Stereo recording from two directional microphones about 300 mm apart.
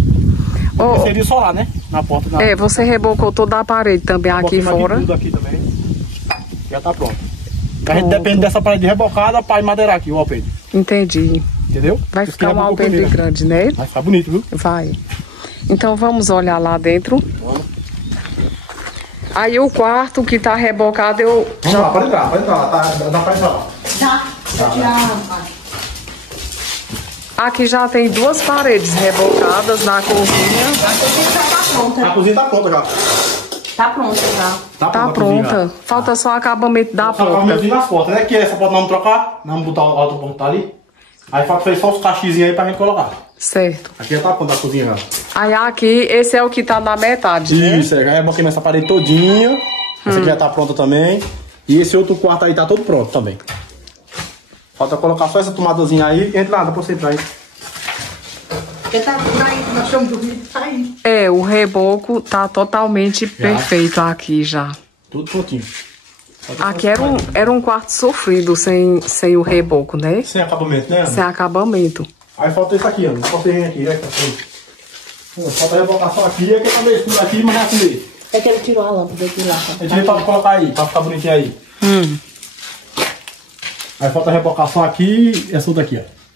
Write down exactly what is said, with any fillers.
Oh, seria solar, né? Na porta. Na... É, você rebocou toda a parede também aqui fora. Tudo aqui também. Já tá pronto. pronto. A gente depende dessa parede rebocada para madeirar aqui o alpendre. Entendi. Entendeu? Vai Isso ficar um alpendre grande, né? Vai ficar bonito, viu? Vai. Então vamos olhar lá dentro. Vamos. Aí o quarto que tá rebocado eu... Vamos já... lá, pode entrar, pode entrar. Tá, dá pra entrar lá. Tá. Tá. Já. Aqui já tem duas paredes rebocadas na cozinha. A cozinha já tá pronta. A cozinha tá pronta já. Tá pronta já. Tá, tá pronta. Falta só o acabamento da porta. Só o acabamento nas portas, né? Que essa porta não vamos trocar. Não vamos botar a outra porta ali. Aí falta só os cachezinhos aí pra gente colocar. Certo. Aqui já tá pronta a cozinha já. Aí aqui, esse é o que tá na metade, né? Isso, é. Já reboquei nessa parede todinha. Hum. Essa aqui já tá pronta também. E esse outro quarto aí tá todo pronto também. Falta colocar só essa tomadazinha aí. Entra lá, dá pra você entrar aí. Porque tá aí, nós estamos dormindo, tá aí. É, o reboco tá totalmente já. perfeito aqui já. Tudo prontinho. Aqui era um, era um quarto sofrido sem, sem o reboco, né? Sem acabamento, né, Ana? Sem acabamento. Aí falta isso aqui, Ana. Falta isso aqui, né? Falta rebocar só aqui, aqui tá meio escuro aqui, mas é assim mesmo. É que ele tirou a lâmpada aqui lá. Ele tirou pra colocar aí, pra ficar bonitinho aí. Hum. Aí falta rebocar só aqui e essa daqui, ó.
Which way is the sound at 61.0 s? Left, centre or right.
Centre.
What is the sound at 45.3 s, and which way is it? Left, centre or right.
Speech, centre.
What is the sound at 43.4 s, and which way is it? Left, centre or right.
Speech, centre.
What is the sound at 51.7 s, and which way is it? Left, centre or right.
Speech, centre.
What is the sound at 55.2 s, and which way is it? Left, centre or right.
Speech, centre.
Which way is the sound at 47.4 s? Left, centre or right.
Centre.